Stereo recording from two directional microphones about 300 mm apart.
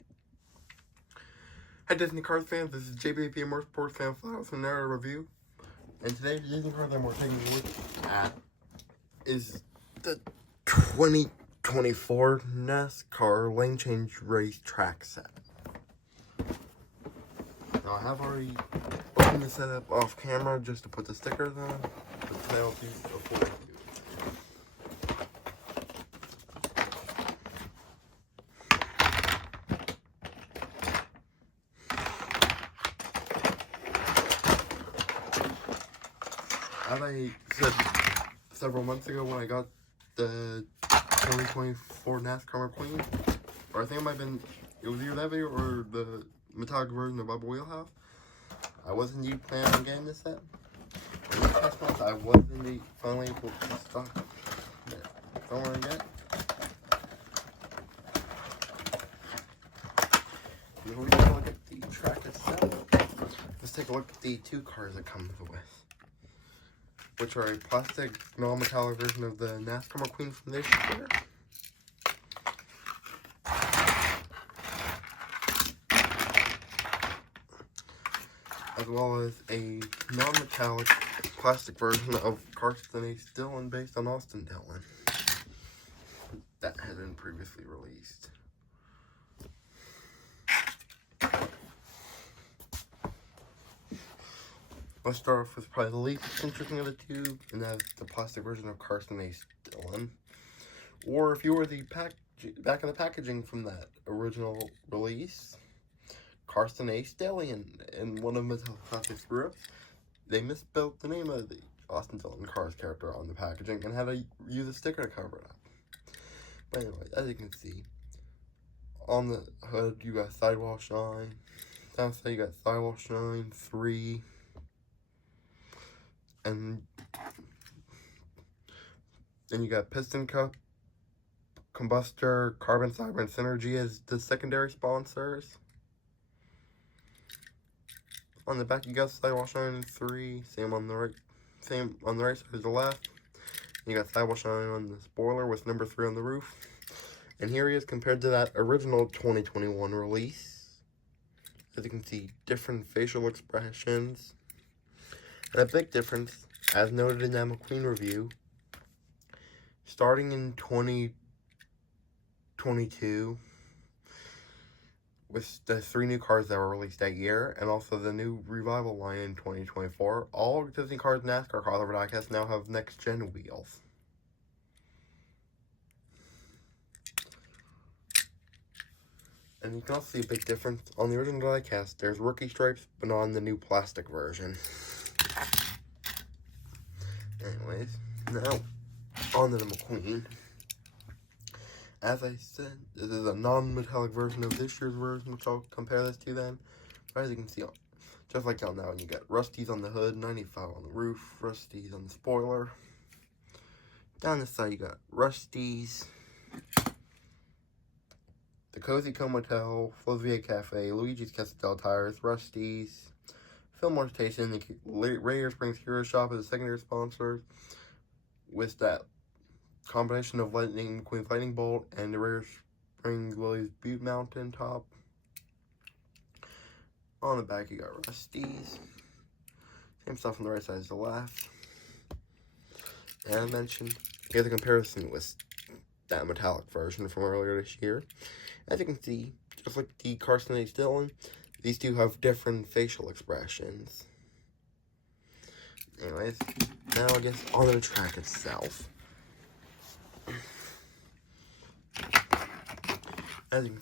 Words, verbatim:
Hi Disney Cars fans, this is J B P Motorsports Fan Fly with another review. And today the Disney car that we're taking a look at is the twenty twenty-four NASCAR Lane Change Racetrack set. Now I have already opened the setup off camera just to put the stickers on, but today I'll do a full review. As I said several months ago when I got the twenty twenty-four NASCAR McQueen, or I think it might have been, it was either that video or the metallic version of Bubba Wheelhouse, I was indeed planning on getting this set. In this past month, I was indeed finally able to stock it. So I'm going to get. Before we take a look at the track itself, let's take a look at the two cars it comes with, which are a plastic, non-metallic version of the NASCAR McQueen from this year. As well as a non-metallic plastic version of Carson Ace Dillon based on Austin Dillon. That had been previously released. Let's start off with probably the least interesting of the two, and that's the plastic version of Carson Ace Dillon. Or if you were the pack, back of the packaging from that original release, Carson Ace Dillon, in one of Metallic Classic screw-ups, they misspelled the name of the Austin Dillon Cars character on the packaging and had to use a sticker to cover it up. But anyway, as you can see, on the hood you got Sidewall Shine, downside you got Sidewall Shine three, and then you got Piston Cup, Combustor, Carbon Cyber, and Synergy as the secondary sponsors. On the back you got Sidewall Shine three, same on the right, same on the right side as the left. You got Sidewall Shine on the spoiler with number three on the roof. And here he is compared to that original twenty twenty-one release. As you can see, different facial expressions. And a big difference, as noted in that McQueen review, starting in twenty twenty-two, with the three new cars that were released that year, and also the new Revival line in twenty twenty-four, all Disney Cars NASCAR cars over diecast now have next-gen wheels. And you can also see a big difference. On the original diecast, there's rookie stripes, but not on the new plastic version. Anyways, now on to the McQueen. As I said, this is a non-metallic version of this year's version, which I'll compare this to then. But as you can see, just like on that one, you got Rusty's on the hood, ninety-five on the roof, Rusty's on the spoiler. Down this side, you got Rusty's, the Cozy Cone Motel, Flo's V A Cafe, Luigi's Castel Tires, Rusty's, Fillmore Station, the Radiator Springs Hero Shop as a secondary sponsor, with that combination of Lightning McQueen's Lightning Bolt and the Radiator Springs Lily's Butte Mountain top. On the back you got Rusty's. Same stuff on the right side as the left. And I mentioned, you get the comparison with that metallic version from earlier this year. As you can see, just like the Carson Ace Dillon, these two have different facial expressions. Anyways, now I guess on to the track itself. As you can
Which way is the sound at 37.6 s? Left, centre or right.
Centre.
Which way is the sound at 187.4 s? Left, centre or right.
Centre.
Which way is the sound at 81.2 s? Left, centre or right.
Centre.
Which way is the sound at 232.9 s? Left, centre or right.
Centre.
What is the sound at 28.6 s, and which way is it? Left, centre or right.
Computer keyboard, centre.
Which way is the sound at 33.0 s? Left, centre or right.
Left.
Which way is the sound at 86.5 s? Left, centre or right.
Centre.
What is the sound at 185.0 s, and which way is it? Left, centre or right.
Coin, centre.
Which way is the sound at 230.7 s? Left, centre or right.
Centre.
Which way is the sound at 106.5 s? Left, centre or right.
Centre.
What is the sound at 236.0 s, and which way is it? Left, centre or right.
Speech, centre.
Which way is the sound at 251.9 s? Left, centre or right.
Centre.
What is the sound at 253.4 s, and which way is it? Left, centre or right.
Speech, centre.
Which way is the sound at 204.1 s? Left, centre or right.
Centre.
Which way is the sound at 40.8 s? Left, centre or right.
Centre.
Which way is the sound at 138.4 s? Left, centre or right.
Centre.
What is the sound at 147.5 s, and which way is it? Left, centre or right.
Speech, centre.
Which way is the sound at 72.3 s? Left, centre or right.
Centre.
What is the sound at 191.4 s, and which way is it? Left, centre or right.
Speech, centre.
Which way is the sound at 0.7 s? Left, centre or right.
Centre.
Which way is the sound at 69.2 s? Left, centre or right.
Centre.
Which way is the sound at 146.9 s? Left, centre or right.
Centre.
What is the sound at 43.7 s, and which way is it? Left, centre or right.
A man's voice, centre.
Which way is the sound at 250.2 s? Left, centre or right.
Centre.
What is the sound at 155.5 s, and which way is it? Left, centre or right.
Speech, centre.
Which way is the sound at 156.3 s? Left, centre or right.
Centre.